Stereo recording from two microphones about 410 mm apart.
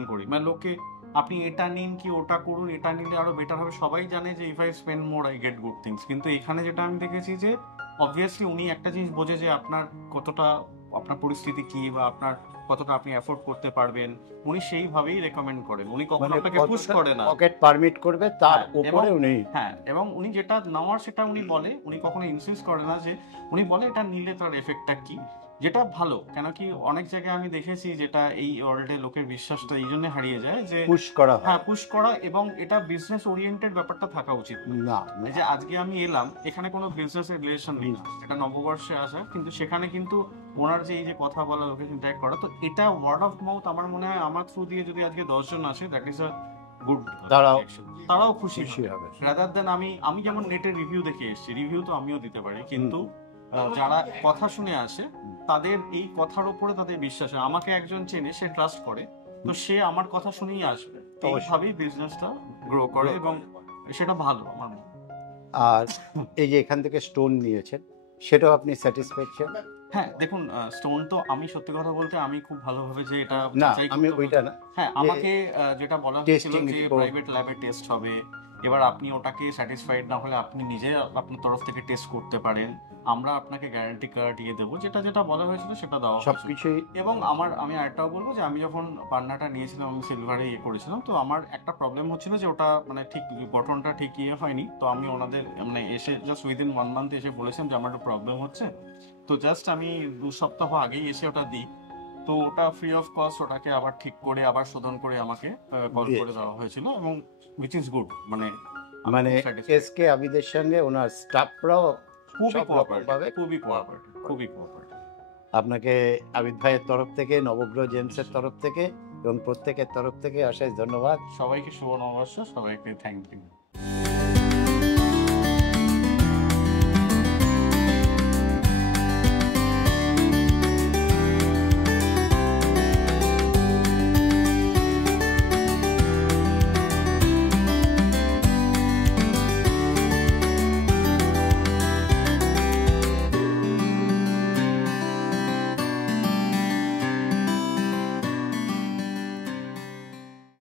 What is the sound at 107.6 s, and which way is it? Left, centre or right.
Speech, right.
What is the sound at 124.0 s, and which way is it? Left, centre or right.
Music, centre.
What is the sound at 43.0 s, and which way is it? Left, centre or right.
Speech, right.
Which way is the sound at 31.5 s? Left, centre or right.
Right.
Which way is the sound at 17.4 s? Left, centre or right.
Left.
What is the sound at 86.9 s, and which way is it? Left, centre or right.
A man's voice, right.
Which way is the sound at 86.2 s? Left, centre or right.
Left.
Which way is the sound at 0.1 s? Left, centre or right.
Right.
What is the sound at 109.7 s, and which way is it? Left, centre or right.
Speech, left.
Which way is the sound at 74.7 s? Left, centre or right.
Right.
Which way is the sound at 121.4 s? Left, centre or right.
Right.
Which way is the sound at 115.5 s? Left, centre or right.
Left.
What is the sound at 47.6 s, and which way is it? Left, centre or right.
Speech, right.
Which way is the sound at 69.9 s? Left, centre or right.
Right.